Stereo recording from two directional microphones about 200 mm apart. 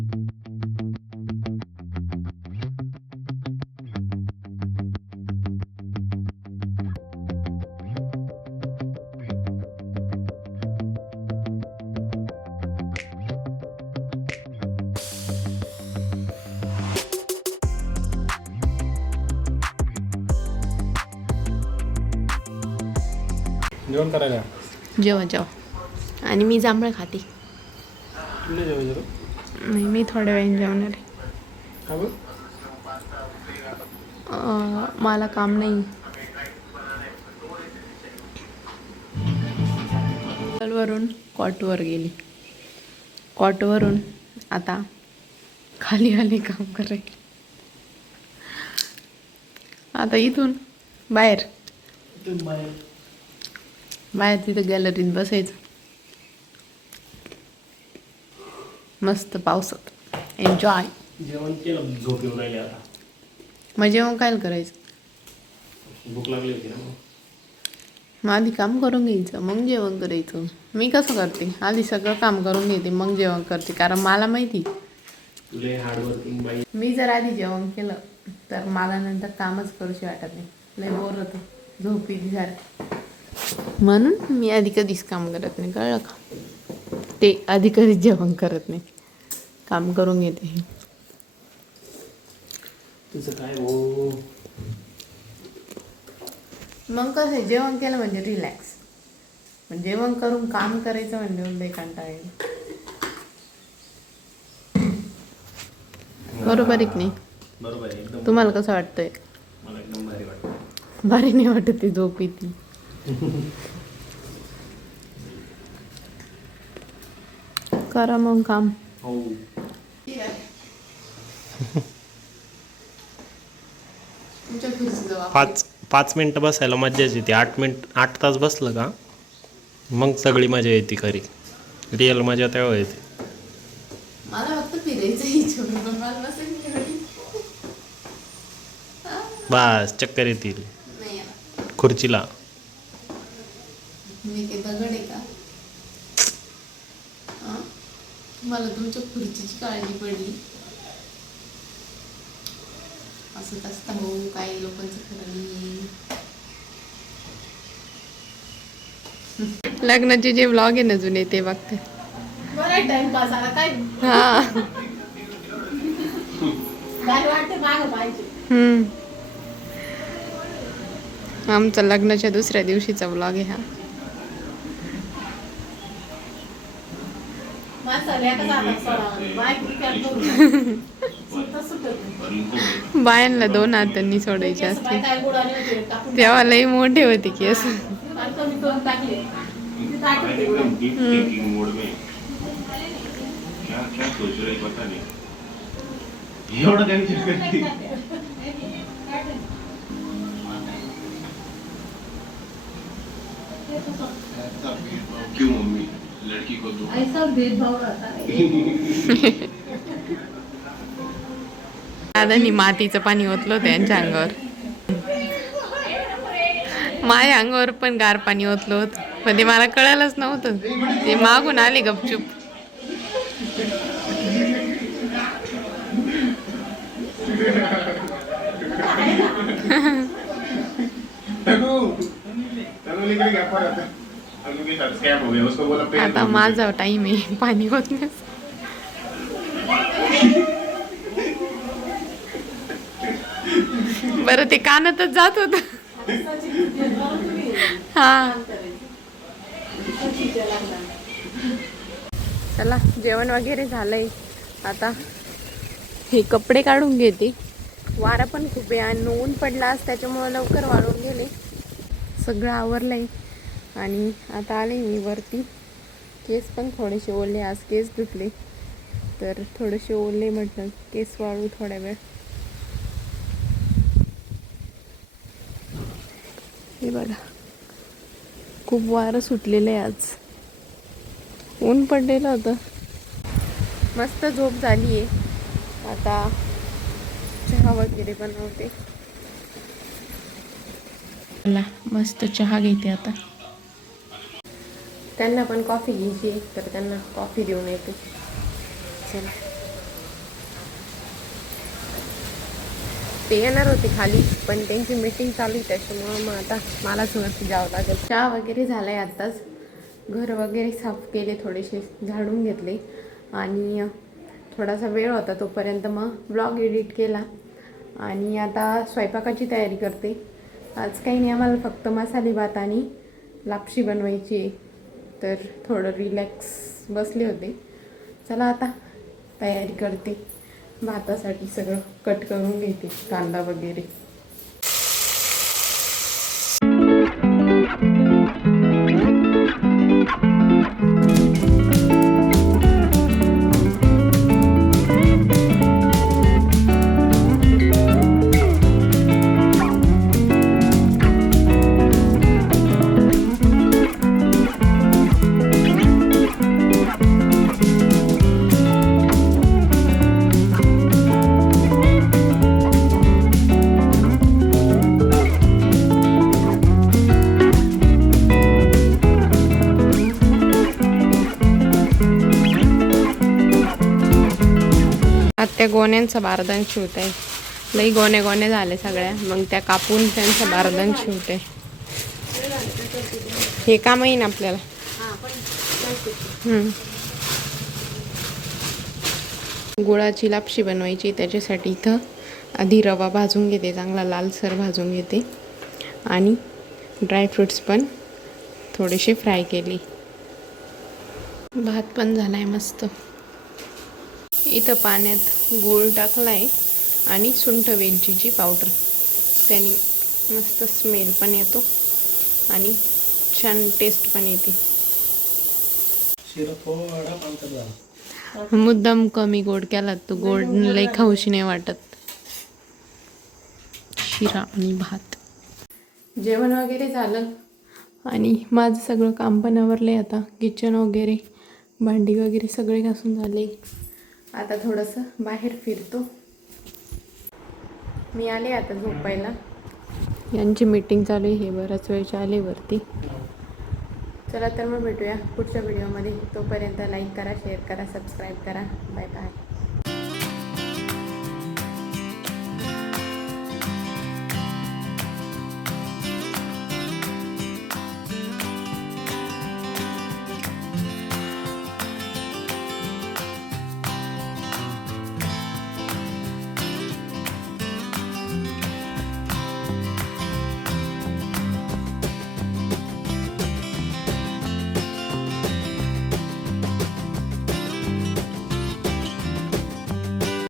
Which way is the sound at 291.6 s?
5° left (ahead or behind).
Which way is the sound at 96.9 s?
15° left (ahead or behind).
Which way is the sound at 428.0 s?
Centre (ahead or behind).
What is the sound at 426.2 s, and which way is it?
A woman's voice, 5° left (ahead or behind).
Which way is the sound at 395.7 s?
10° left (ahead or behind).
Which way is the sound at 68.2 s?
15° left (ahead or behind).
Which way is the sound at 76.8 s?
10° left (ahead or behind).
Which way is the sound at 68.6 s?
15° left (ahead or behind).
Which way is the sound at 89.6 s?
5° right (ahead or behind).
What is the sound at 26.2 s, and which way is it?
Speech, 10° left (ahead or behind).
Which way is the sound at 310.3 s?
10° left (ahead or behind).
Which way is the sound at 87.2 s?
5° right (ahead or behind).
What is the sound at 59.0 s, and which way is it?
Speech, 10° left (ahead or behind).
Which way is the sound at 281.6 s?
Centre (ahead or behind).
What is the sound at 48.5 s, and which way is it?
Sniff, 5° left (ahead or behind).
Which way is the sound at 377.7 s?
Centre (ahead or behind).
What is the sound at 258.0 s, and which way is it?
Speech, 10° left (ahead or behind).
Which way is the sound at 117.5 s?
15° right (ahead or behind).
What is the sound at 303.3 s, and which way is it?
A woman's voice, 10° left (ahead or behind).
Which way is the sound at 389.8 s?
Centre (ahead or behind).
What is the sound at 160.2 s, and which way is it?
Speech, centre (ahead or behind).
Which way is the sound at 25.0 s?
5° right (ahead or behind).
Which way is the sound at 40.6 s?
5° left (ahead or behind).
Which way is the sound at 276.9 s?
Centre (ahead or behind).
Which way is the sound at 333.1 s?
5° left (ahead or behind).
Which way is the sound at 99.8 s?
10° left (ahead or behind).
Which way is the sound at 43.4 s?
5° left (ahead or behind).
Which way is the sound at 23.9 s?
15° right (ahead or behind).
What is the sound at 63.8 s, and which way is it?
Speech, 15° left (ahead or behind).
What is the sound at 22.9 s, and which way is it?
Music, centre (ahead or behind).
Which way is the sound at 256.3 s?
5° right (ahead or behind).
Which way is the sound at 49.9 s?
10° left (ahead or behind).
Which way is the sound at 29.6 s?
10° left (ahead or behind).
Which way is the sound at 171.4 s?
Centre (ahead or behind).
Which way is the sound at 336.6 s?
Centre (ahead or behind).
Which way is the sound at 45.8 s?
5° left (ahead or behind).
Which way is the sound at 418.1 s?
10° left (ahead or behind).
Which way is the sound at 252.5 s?
15° left (ahead or behind).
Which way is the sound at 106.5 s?
5° right (ahead or behind).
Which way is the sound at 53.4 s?
5° left (ahead or behind).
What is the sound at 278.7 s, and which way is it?
Speech, centre (ahead or behind).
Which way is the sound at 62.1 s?
15° left (ahead or behind).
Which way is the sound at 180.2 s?
5° left (ahead or behind).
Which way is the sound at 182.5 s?
15° left (ahead or behind).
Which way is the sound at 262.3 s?
15° left (ahead or behind).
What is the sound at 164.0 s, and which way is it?
Speech, 5° left (ahead or behind).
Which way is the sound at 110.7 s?
10° right (ahead or behind).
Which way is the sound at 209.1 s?
5° left (ahead or behind).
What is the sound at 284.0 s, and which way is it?
Speech, 5° left (ahead or behind).